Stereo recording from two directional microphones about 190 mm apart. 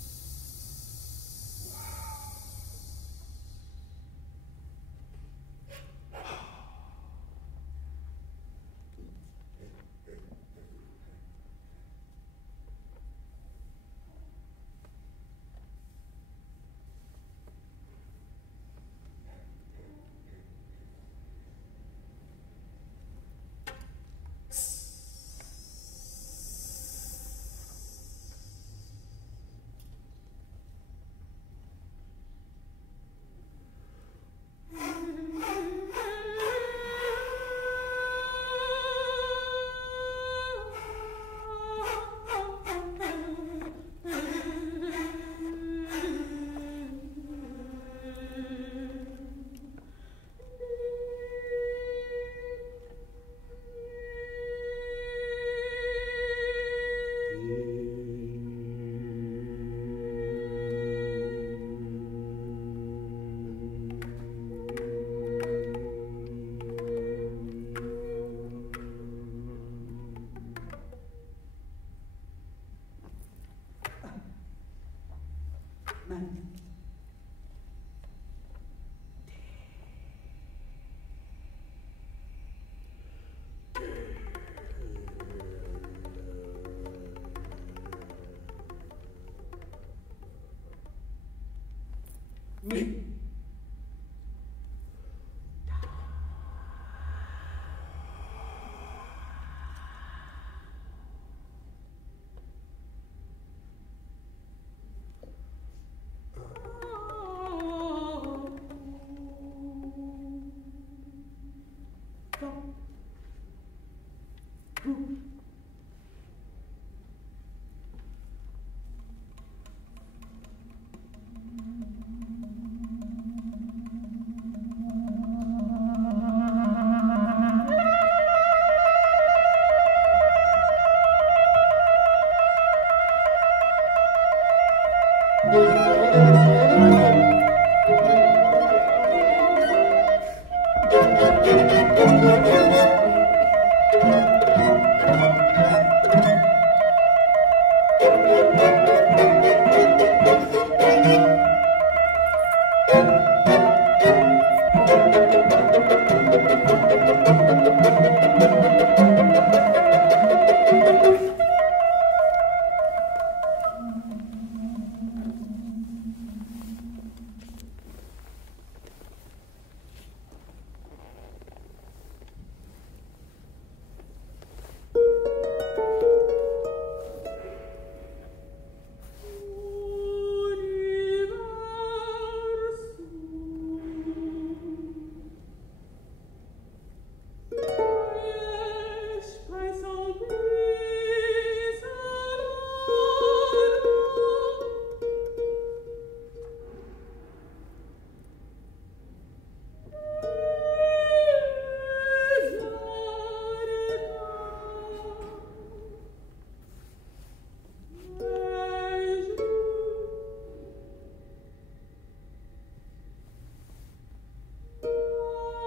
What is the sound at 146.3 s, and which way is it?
Music, 40° right (ahead or behind).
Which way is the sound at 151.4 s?
40° right (ahead or behind).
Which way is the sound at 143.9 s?
20° left (ahead or behind).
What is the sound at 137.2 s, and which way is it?
Music, 40° right (ahead or behind).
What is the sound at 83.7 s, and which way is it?
Music, 40° left (ahead or behind).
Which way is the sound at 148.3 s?
20° left (ahead or behind).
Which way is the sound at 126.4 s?
40° right (ahead or behind).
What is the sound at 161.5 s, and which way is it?
Music, 40° right (ahead or behind).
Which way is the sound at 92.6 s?
10° right (ahead or behind).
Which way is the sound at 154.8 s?
20° left (ahead or behind).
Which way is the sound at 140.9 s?
20° left (ahead or behind).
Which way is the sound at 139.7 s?
40° right (ahead or behind).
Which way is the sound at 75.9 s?
40° left (ahead or behind).